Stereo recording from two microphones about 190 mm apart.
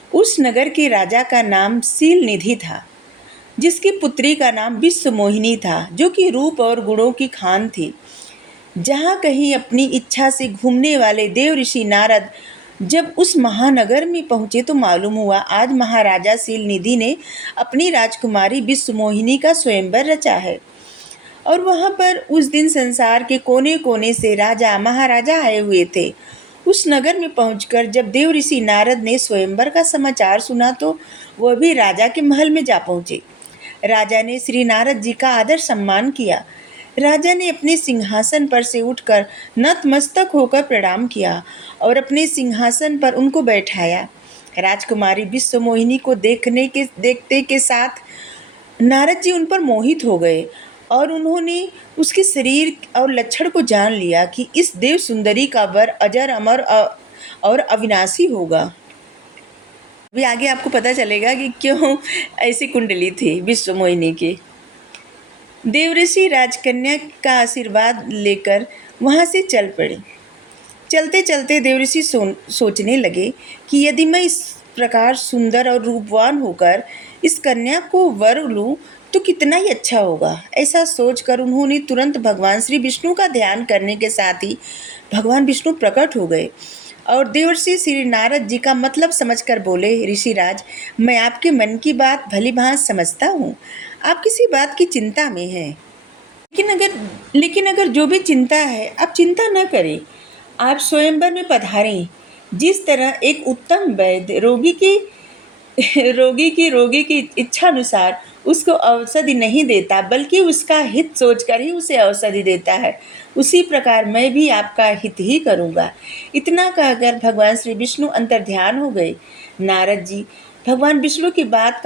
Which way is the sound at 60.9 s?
35° right (ahead or behind).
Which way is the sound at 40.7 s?
35° right (ahead or behind).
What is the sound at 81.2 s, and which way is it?
A woman's voice, 35° right (ahead or behind).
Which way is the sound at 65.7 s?
35° right (ahead or behind).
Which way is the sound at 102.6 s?
30° right (ahead or behind).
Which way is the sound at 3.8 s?
30° right (ahead or behind).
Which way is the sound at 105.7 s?
30° right (ahead or behind).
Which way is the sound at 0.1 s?
30° right (ahead or behind).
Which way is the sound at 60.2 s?
40° right (ahead or behind).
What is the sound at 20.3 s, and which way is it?
A woman's voice, 35° right (ahead or behind).